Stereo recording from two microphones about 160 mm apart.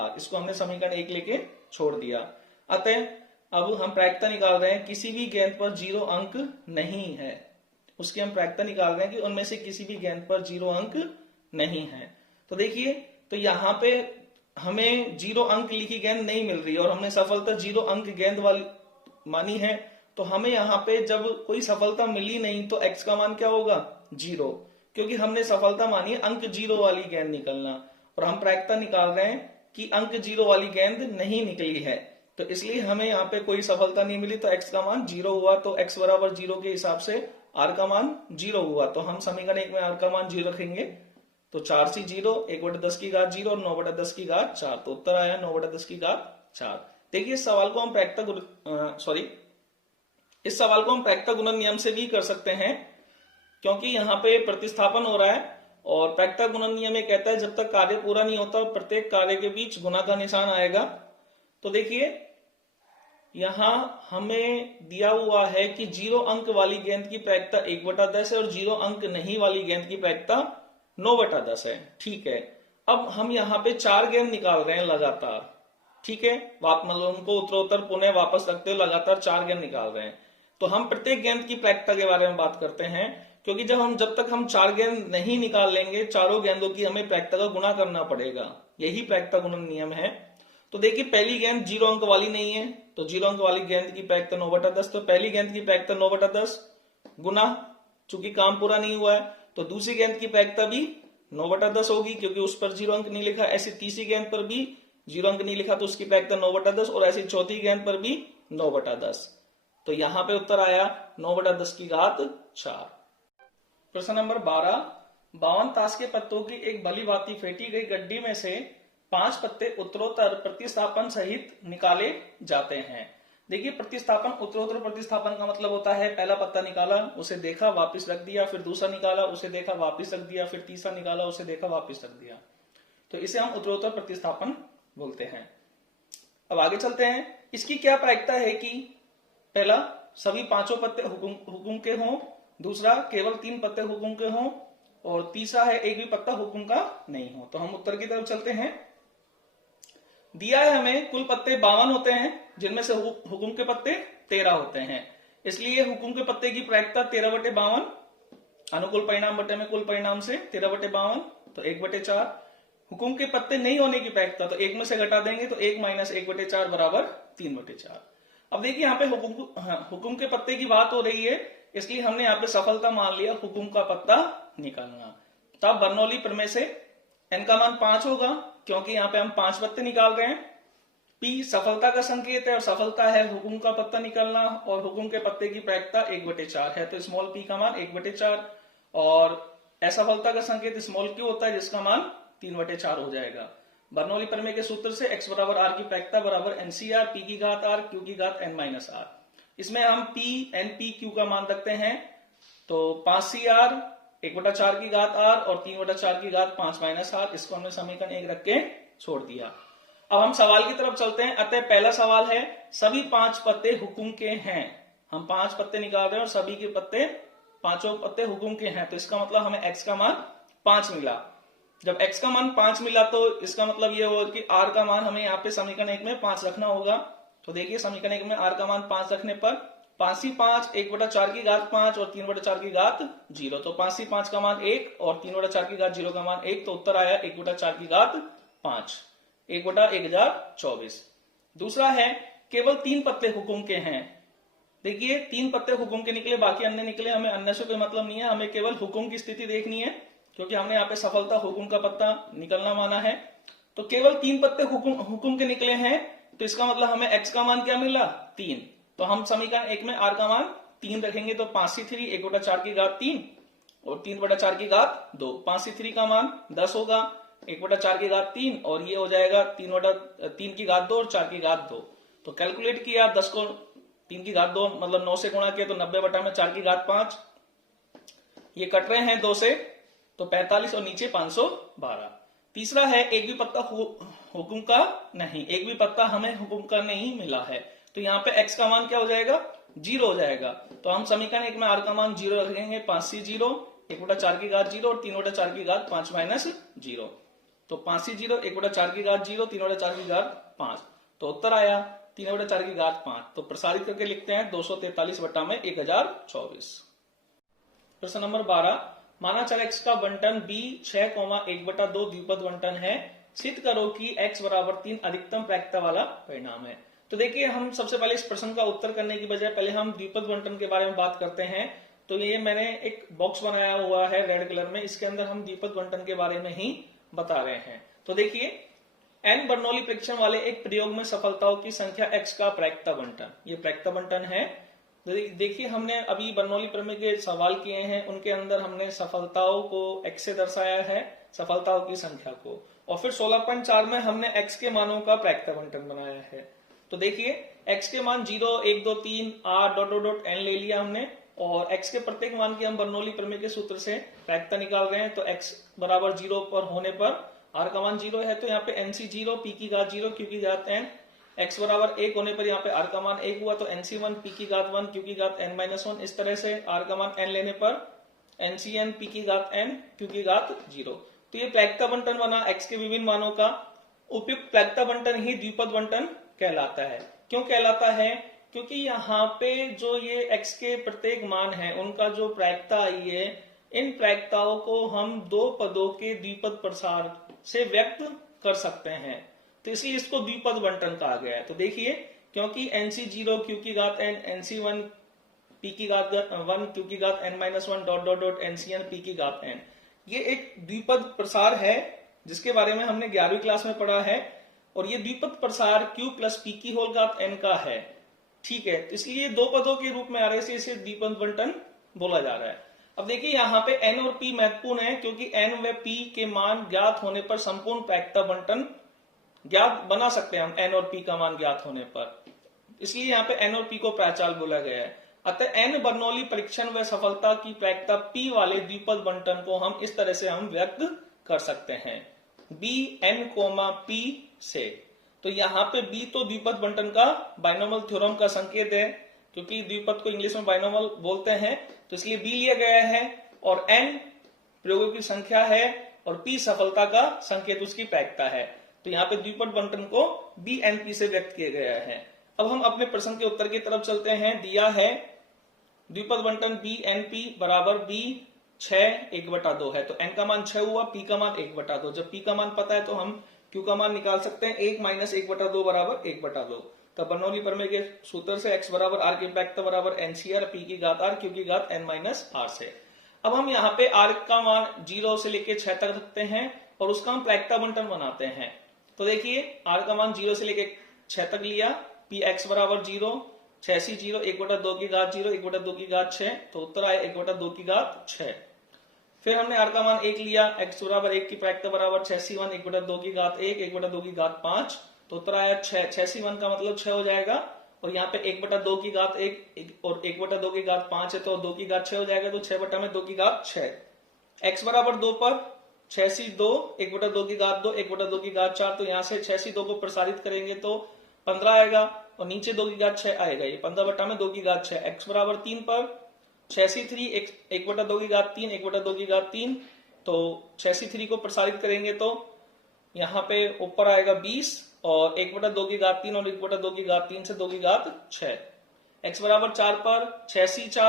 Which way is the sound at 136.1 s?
55° left (ahead or behind).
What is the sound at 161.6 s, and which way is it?
A man's voice, 50° left (ahead or behind).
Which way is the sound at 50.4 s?
45° left (ahead or behind).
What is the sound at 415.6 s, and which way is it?
Speech, 45° left (ahead or behind).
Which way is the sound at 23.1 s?
50° left (ahead or behind).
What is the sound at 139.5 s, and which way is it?
Speech, 55° left (ahead or behind).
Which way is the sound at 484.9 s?
45° left (ahead or behind).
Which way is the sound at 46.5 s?
50° left (ahead or behind).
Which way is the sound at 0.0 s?
50° left (ahead or behind).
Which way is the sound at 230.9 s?
50° left (ahead or behind).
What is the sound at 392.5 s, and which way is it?
Speech, 50° left (ahead or behind).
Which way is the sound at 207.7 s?
45° left (ahead or behind).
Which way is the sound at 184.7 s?
60° left (ahead or behind).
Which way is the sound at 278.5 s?
45° left (ahead or behind).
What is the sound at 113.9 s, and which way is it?
Speech, 50° left (ahead or behind).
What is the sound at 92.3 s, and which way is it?
Speech, 45° left (ahead or behind).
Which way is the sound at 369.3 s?
45° left (ahead or behind).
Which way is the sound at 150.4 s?
50° left (ahead or behind).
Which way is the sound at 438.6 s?
45° left (ahead or behind).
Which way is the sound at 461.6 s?
45° left (ahead or behind).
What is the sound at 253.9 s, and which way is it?
A man's voice, 55° left (ahead or behind).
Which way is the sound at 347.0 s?
45° left (ahead or behind).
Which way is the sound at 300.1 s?
45° left (ahead or behind).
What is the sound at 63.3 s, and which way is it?
Speech, 50° left (ahead or behind).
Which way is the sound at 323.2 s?
50° left (ahead or behind).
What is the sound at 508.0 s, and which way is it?
A man's voice, 45° left (ahead or behind).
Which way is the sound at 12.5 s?
55° left (ahead or behind).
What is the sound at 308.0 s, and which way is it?
Speech, 45° left (ahead or behind).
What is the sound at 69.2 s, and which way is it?
Speech, 50° left (ahead or behind).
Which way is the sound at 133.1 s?
60° left (ahead or behind).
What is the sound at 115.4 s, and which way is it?
Speech, 60° left (ahead or behind).